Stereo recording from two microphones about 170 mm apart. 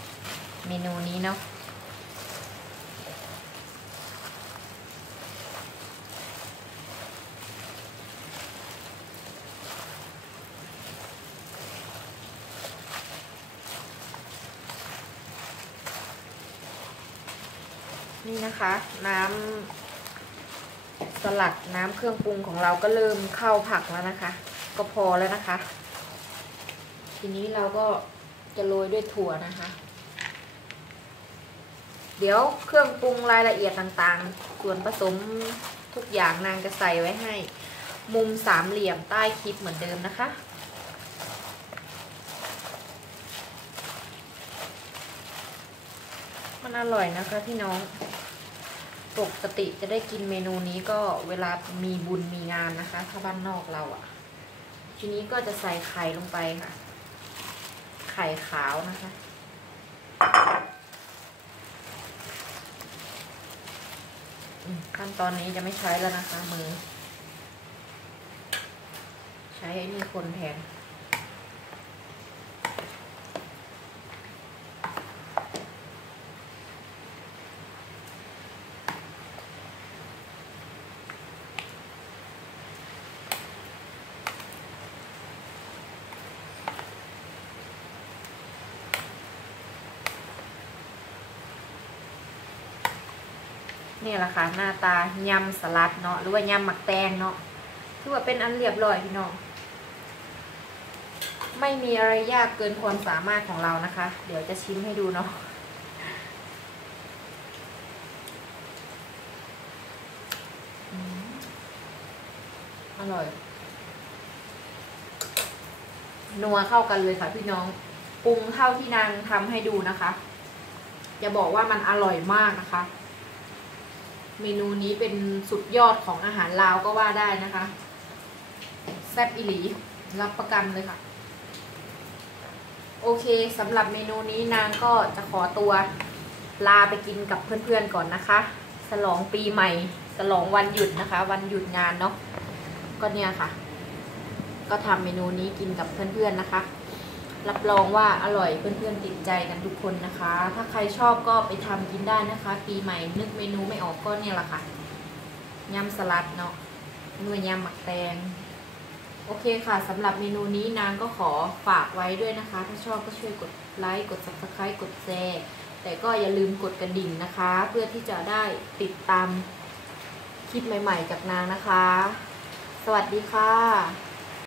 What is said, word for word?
เมนูนี้เนาะนี่นะคะน้ำสลัดน้ำเครื่องปรุงของเราก็เริ่มเข้าผักแล้วนะคะก็พอแล้วนะคะทีนี้เราก็จะโรยด้วยถั่วนะคะเดี๋ยวเครื่องปรุงรายละเอียดต่างๆส่วนผสมทุกอย่างนางจะใส่ไว้ให้มุมสามเหลี่ยมใต้คลิปเหมือนเดิมนะคะมันอร่อยนะคะพี่น้องปกติจะได้กินเมนูนี้ก็เวลามีบุญมีงานนะคะถ้าบ้านนอกเราอะ่ะทีนี้ก็จะใส่ไข่ลงไปค่ะไข่ขาวนะคะขั้นตอนนี้จะไม่ใช้แล้วนะคะมือใช้ให้มีคนแทนนี่แหละค่ะหน้าตายำสลัดเนาะหรือว่ายำหมักแตงเนาะคือว่าเป็นอันเรียบร้อยพี่น้องไม่มีอะไรยากเกินความสามารถของเรานะคะเดี๋ยวจะชิมให้ดูเนาะอร่อยนัวเข้ากันเลยค่ะพี่น้องปรุงเท่าที่นางทำให้ดูนะคะจะบอกว่ามันอร่อยมากนะคะเมนูนี้เป็นสุดยอดของอาหารลาวก็ว่าได้นะคะแซ่บอีหลีรับประกันเลยค่ะโอเคสำหรับเมนูนี้นางก็จะขอตัวลาไปกินกับเพื่อนๆก่อนนะคะฉลองปีใหม่ฉลองวันหยุดนะคะวันหยุดงานเนาะก็เนี่ยค่ะก็ทำเมนูนี้กินกับเพื่อนๆนะคะรับรองว่าอร่อยเพื่อนๆติดใจกันทุกคนนะคะถ้าใครชอบก็ไปทำกินได้นะคะปีใหม่นึกเมนูไม่ออกก็เนี่ยแหละค่ะยำสลัดเนาะหน่วยยำหมักแตงโอเคค่ะสำหรับเมนูนี้นางก็ขอฝากไว้ด้วยนะคะถ้าชอบก็ช่วยกดไลค์กด ซับสไครบ์ กดแชร์แต่ก็อย่าลืมกดกระดิ่งนะคะเพื่อที่จะได้ติดตามคลิปใหม่ๆจากนางนะคะสวัสดีค่ะ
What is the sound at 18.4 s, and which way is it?
Speech, 5° left (ahead or behind).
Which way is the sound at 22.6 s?
10° left (ahead or behind).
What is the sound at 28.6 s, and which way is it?
Speech, 30° left (ahead or behind).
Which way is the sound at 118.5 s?
15° left (ahead or behind).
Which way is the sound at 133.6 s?
20° left (ahead or behind).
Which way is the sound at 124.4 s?
25° left (ahead or behind).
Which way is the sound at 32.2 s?
15° left (ahead or behind).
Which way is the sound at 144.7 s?
25° left (ahead or behind).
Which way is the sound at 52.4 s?
15° left (ahead or behind).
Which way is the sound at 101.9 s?
20° left (ahead or behind).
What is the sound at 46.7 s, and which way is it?
Speech, centre (ahead or behind).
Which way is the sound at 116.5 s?
15° left (ahead or behind).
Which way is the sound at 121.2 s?
20° left (ahead or behind).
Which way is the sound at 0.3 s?
Centre (ahead or behind).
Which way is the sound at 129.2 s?
20° left (ahead or behind).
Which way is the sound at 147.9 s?
20° left (ahead or behind).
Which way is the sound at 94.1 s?
5° left (ahead or behind).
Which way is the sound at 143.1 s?
25° left (ahead or behind).